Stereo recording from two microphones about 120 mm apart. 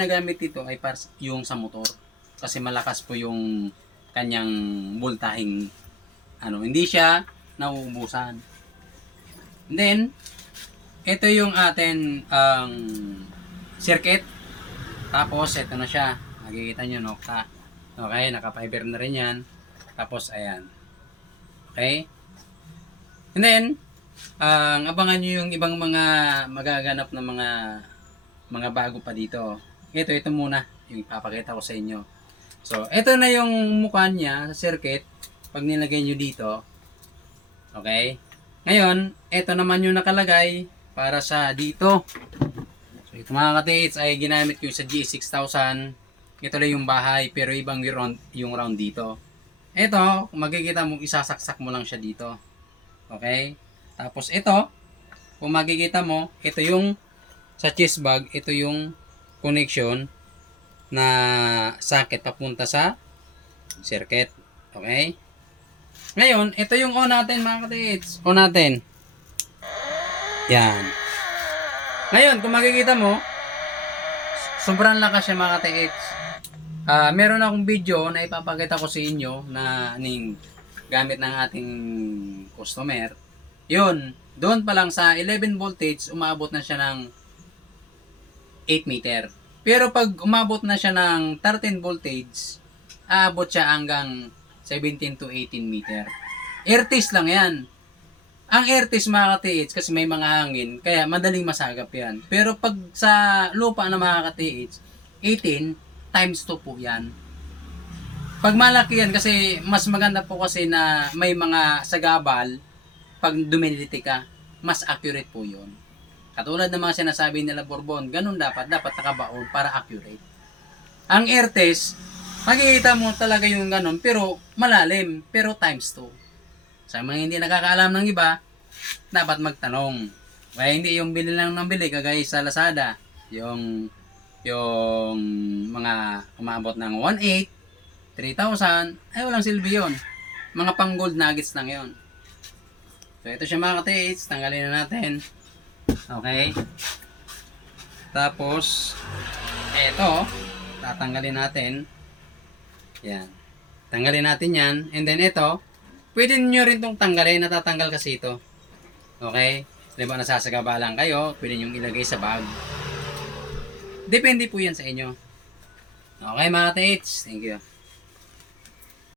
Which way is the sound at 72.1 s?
60° right (ahead or behind).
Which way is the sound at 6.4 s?
45° right (ahead or behind).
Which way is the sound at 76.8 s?
35° right (ahead or behind).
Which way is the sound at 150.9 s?
45° right (ahead or behind).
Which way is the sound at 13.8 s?
60° right (ahead or behind).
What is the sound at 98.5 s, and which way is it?
A man's voice, 45° right (ahead or behind).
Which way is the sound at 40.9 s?
55° right (ahead or behind).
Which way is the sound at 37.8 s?
65° right (ahead or behind).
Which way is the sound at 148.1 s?
40° right (ahead or behind).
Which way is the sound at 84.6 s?
40° right (ahead or behind).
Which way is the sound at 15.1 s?
45° right (ahead or behind).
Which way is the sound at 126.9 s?
40° right (ahead or behind).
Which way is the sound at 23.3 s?
60° right (ahead or behind).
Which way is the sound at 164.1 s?
55° right (ahead or behind).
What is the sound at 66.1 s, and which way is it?
Speech, 60° right (ahead or behind).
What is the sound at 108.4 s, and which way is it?
Speech, 40° right (ahead or behind).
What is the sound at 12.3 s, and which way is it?
Speech, 55° right (ahead or behind).